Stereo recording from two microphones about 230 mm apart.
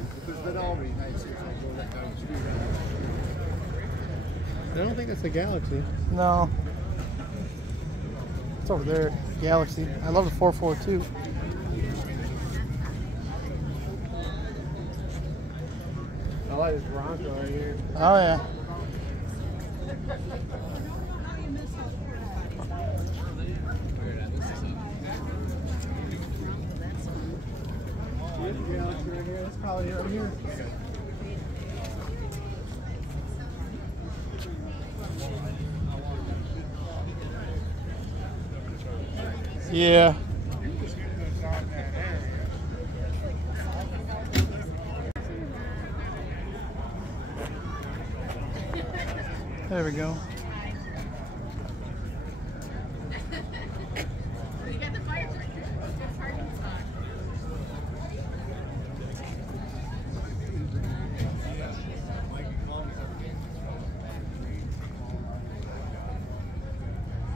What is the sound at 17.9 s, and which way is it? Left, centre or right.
Speech, centre.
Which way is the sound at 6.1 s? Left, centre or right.
Centre.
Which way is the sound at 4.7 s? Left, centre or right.
Left.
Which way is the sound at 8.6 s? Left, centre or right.
Centre.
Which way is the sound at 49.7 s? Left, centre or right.
Centre.